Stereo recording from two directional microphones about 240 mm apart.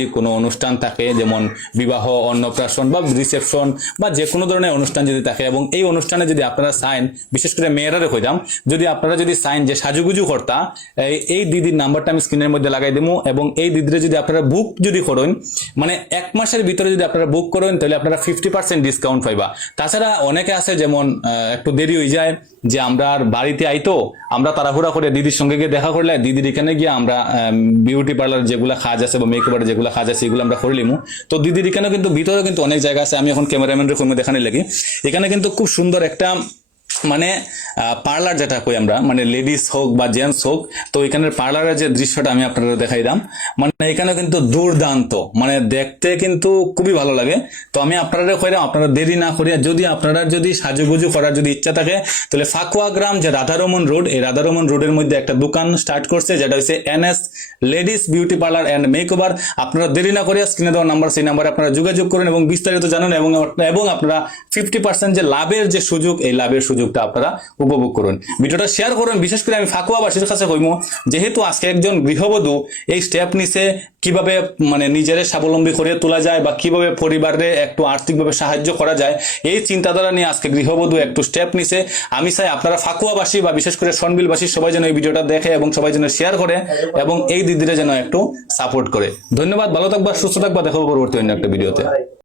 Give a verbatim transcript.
কোনো অনুষ্ঠান থাকে যেমন বিবাহ অন্নপ্রাশন বা রিসেপশন বা যে কোনো ধরনের অনুষ্ঠান যদি থাকে এবং এই অনুষ্ঠানে যদি আপনারা চাইন বিশেষ করে মেয়েরা কইতাম যদি আপনারা যদি চাইন যে সাজুগুজু করতা এই দিদির নাম্বারটা আমি স্ক্রিনের মধ্যে লাগাই দেবো এবং এই দিদিরে যদি আপনারা বুক যদি করেন মানে এক মাসের ভিতরে যদি আপনারা বুক করেন তাহলে আপনারা ফিফটি পার্সেন্ট ডিসকাউন্ট পাইবা। তাছাড়া অনেকে আছে যেমন একটু দেরি হয়ে যায় যে আমরা বাড়িতে আইতো আমরা তাড়াহুড়া করে দিদির সঙ্গে গিয়ে দেখা করলে দিদির এখানে গিয়ে আমরা বিউটি পার্লার যেগুলো কাজ আছে বা মেকওভার যেগুলো কাজ আছে এগুলো আমরা করে নিমু। তো দিদির এখানে কিন্তু ভিতরে কিন্তু অনেক জায়গা আছে, আমি এখন ক্যামেরাম্যানের কোনো দেখানে লাগি এখানে কিন্তু খুব সুন্দর একটা মানে পার্লার যেটা কই আমরা মানে লেডিস হোক বা জেন্টস হোক তো এখানের পার্লারের যে দৃশ্যটা আমি আপনাদের দেখাই দাম মানে এখানে কিন্তু দুর্দান্ত মানে দেখতে কিন্তু খুবই ভালো লাগে। তো আমি আপনাদের কইরাম আপনারা দেরি না করিয়া যদি আপনারা যদি সাজুগুজু করার যদি ইচ্ছা থাকে তাহলে ফাকুয়া গ্রাম যে রাধারমন রোড এই রাধারমন রোডের মধ্যে একটা দোকান স্টার্ট করছে যেটা হচ্ছে NS ladies beauty parlour and makeover. আপনারা দেরি না করিয়া স্ক্রিনে দেওয়া নাম্বার সেই নাম্বারে আপনারা যোগাযোগ করেন এবং বিস্তারিত জানুন এবং এবং আপনারা ফিফটি পার্সেন্ট যে লাভের যে সুযোগ এই লাভের সুযোগ আপনারা উপভোগ করুন। ভিডিওটা শেয়ার করুন। বিশেষ করে আমি ফাকুয়াবাসীর কাছে কইমু যেহেতু আজকে একজন গৃহবধূ এই স্টেপ নিছে কিভাবে মানে নিজেরে স্বাবলম্বী করে তোলা যায় বা কিভাবে পরিবারে একটু আর্থিকভাবে সাহায্য করা যায় এই চিন্তাধারা নিয়ে আজকে গৃহবধূ একটু স্টেপ নিছে। আমি চাই আপনারা ফাকুয়াবাসী বা বিশেষ করে সনবিলবাসী সবাই যেন এই ভিডিওটা দেখে এবং সবাই যেন শেয়ার করে এবং এই দিদিরা যেন একটু সাপোর্ট করে। ধন্যবাদ, ভালো থাকবা, সুস্থ থাকবা, দেখা হবে পরবর্তী অন্য একটা ভিডিওতে।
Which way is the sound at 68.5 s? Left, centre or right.
Left.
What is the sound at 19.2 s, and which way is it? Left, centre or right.
Speech, left.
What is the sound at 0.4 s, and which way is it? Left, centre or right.
Speech, left.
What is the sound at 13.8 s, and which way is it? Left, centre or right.
Speech, left.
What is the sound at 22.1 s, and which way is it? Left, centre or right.
Speech, left.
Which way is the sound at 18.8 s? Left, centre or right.
Left.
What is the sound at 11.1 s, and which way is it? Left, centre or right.
Speech, centre.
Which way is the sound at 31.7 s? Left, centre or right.
Left.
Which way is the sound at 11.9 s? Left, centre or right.
Left.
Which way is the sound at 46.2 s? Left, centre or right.
Left.